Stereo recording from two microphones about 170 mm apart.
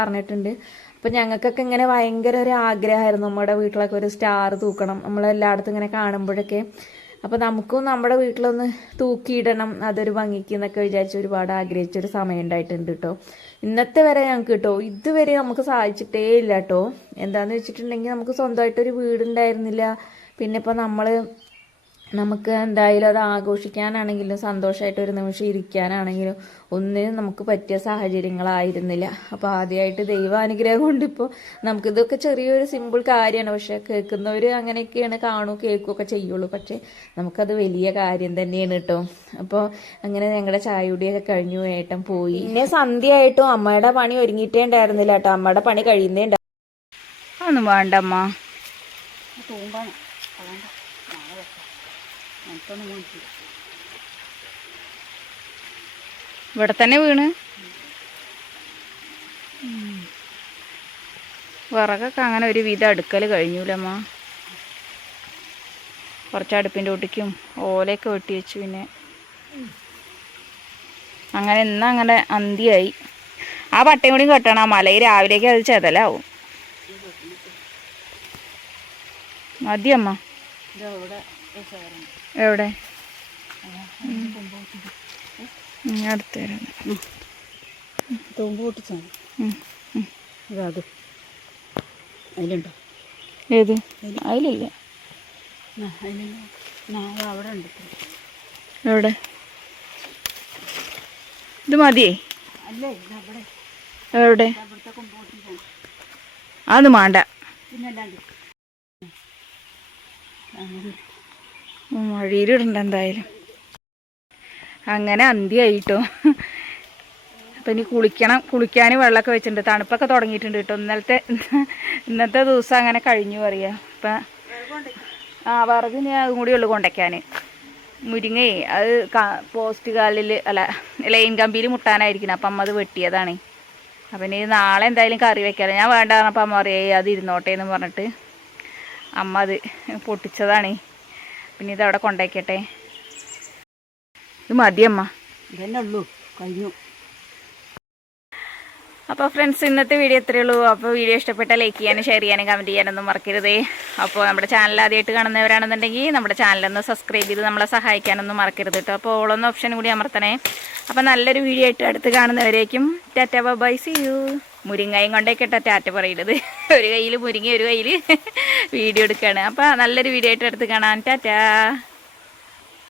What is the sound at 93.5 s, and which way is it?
Speech, 25° right (ahead or behind).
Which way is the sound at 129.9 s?
10° right (ahead or behind).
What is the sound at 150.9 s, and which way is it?
A woman's voice, 10° right (ahead or behind).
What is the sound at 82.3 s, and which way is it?
A man's voice, 10° right (ahead or behind).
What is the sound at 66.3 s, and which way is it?
Speech, 5° right (ahead or behind).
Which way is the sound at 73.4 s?
10° right (ahead or behind).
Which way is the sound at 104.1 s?
30° right (ahead or behind).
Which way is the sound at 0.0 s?
15° left (ahead or behind).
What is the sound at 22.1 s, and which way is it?
A woman's voice, 15° left (ahead or behind).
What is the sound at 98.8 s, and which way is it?
Speech, 25° right (ahead or behind).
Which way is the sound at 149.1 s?
Centre (ahead or behind).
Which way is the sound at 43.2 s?
20° left (ahead or behind).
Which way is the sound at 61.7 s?
10° right (ahead or behind).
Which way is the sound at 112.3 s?
15° right (ahead or behind).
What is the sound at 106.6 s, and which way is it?
Speech, 25° right (ahead or behind).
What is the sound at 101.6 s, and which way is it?
Speech, 15° right (ahead or behind).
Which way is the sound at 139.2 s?
5° right (ahead or behind).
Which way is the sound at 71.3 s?
15° right (ahead or behind).